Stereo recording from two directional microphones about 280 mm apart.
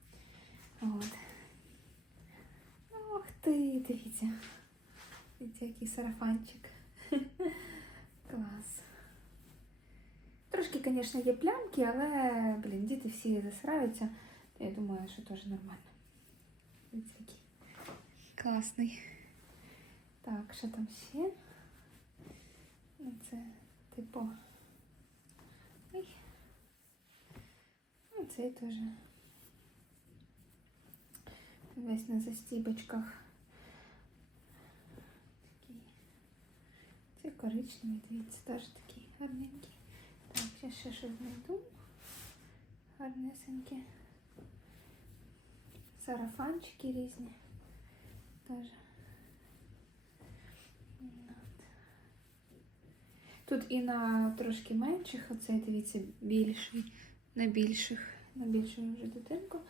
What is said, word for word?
От. Ох ти, дивіться. Дивіться, який сарафанчик. Клас. Трошки, звісно, є плямки, але, блін, діти всі засираються. Я думаю, що теж нормально. Дивіться, який класний. Так, що там ще? Це, типу... Ой. Ну, цей теж. Весь на застібочках. Такий. Це коричневий, дивіться, теж такий гарненький. Так, я ще щось знайду. Гарнесенькі. Сарафанчики різні. Теж. Тут і на трошки менших, оцей, дивіться, більший, на більших, на більшу вже дитинку.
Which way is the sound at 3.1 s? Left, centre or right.
Centre.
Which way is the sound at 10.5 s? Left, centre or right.
Centre.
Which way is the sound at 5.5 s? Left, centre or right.
Centre.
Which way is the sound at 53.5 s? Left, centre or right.
Centre.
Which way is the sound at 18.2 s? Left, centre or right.
Right.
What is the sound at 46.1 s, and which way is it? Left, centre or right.
A woman's voice, centre.